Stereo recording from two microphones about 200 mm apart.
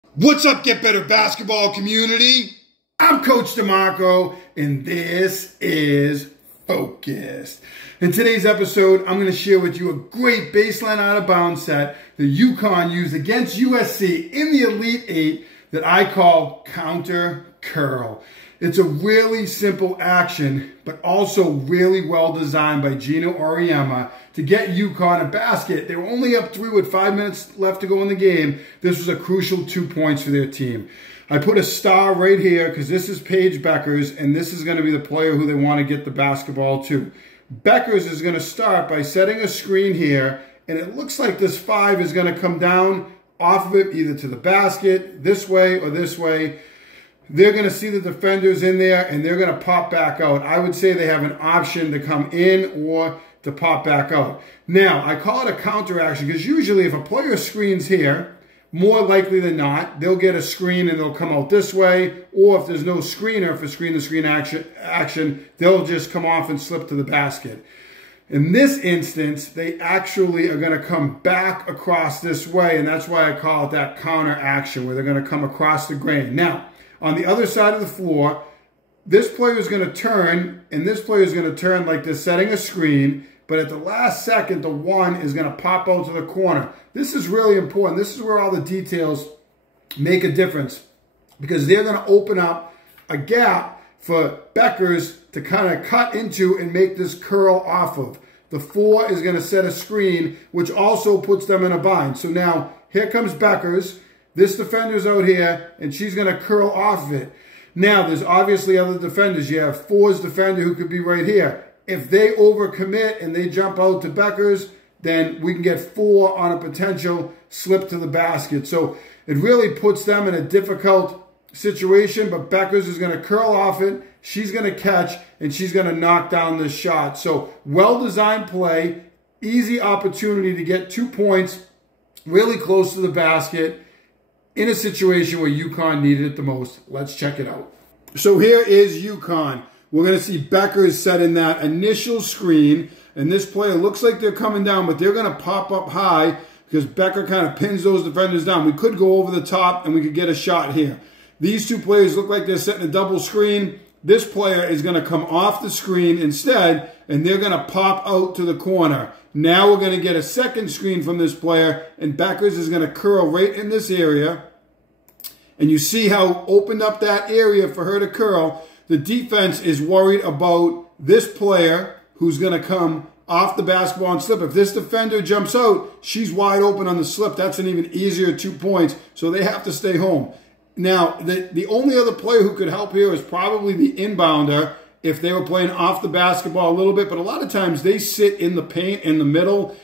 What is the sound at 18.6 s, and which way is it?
Speech, 65° right (ahead or behind).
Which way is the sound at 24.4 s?
65° right (ahead or behind).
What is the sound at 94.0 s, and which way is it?
Speech, 50° right (ahead or behind).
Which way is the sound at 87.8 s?
45° right (ahead or behind).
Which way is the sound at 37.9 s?
65° right (ahead or behind).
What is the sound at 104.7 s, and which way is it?
A man's voice, 45° right (ahead or behind).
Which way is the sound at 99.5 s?
50° right (ahead or behind).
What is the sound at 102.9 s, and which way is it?
A man's voice, 40° right (ahead or behind).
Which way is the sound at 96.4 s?
40° right (ahead or behind).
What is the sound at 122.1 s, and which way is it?
A man's voice, 40° right (ahead or behind).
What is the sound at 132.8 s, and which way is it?
Speech, 40° right (ahead or behind).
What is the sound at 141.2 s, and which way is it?
A man's voice, 45° right (ahead or behind).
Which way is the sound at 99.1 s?
60° right (ahead or behind).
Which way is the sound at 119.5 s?
65° right (ahead or behind).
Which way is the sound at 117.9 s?
40° right (ahead or behind).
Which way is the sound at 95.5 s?
60° right (ahead or behind).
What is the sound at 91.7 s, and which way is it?
Speech, 40° right (ahead or behind).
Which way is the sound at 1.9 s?
40° left (ahead or behind).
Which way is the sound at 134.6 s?
60° right (ahead or behind).